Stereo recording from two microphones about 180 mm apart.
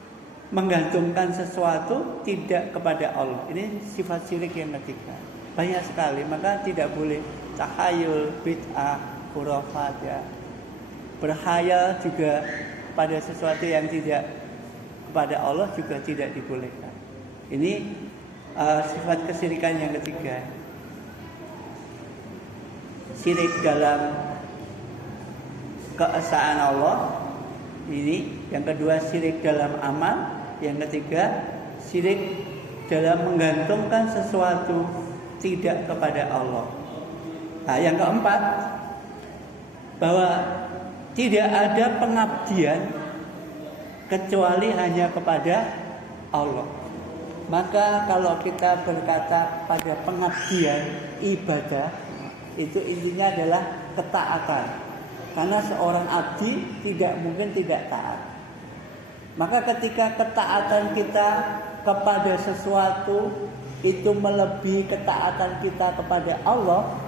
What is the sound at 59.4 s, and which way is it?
A man's voice, 20° right (ahead or behind).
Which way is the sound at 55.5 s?
20° right (ahead or behind).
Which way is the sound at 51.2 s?
25° right (ahead or behind).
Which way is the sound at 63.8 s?
20° right (ahead or behind).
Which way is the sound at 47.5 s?
25° right (ahead or behind).